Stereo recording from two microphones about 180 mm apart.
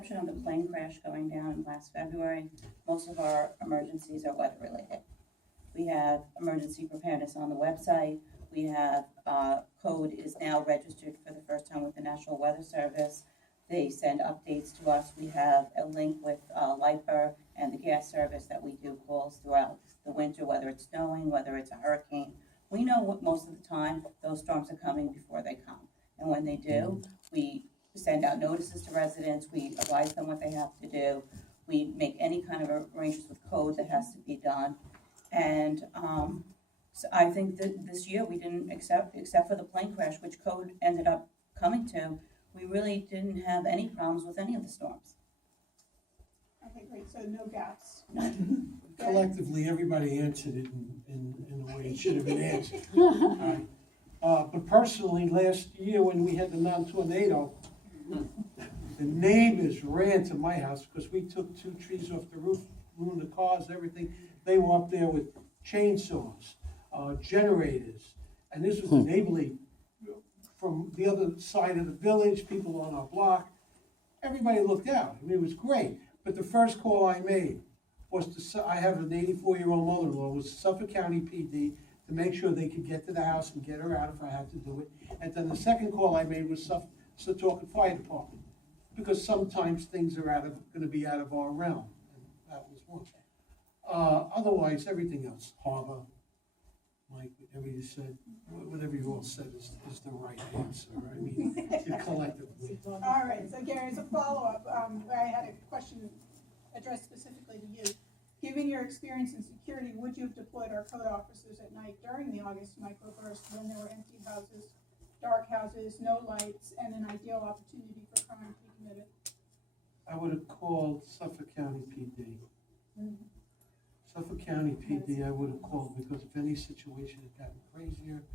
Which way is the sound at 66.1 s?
45° right (ahead or behind).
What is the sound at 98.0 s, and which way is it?
Speech, 55° right (ahead or behind).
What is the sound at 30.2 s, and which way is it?
Speech, 50° right (ahead or behind).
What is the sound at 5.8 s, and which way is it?
Speech, 65° right (ahead or behind).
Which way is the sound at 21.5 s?
65° right (ahead or behind).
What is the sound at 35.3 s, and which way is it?
Speech, 65° right (ahead or behind).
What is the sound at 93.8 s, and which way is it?
A man's voice, 60° right (ahead or behind).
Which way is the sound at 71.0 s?
60° right (ahead or behind).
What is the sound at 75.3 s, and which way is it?
Speech, 60° right (ahead or behind).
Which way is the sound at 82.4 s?
50° right (ahead or behind).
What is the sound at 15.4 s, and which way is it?
A woman's voice, 60° right (ahead or behind).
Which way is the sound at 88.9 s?
60° right (ahead or behind).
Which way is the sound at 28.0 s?
60° right (ahead or behind).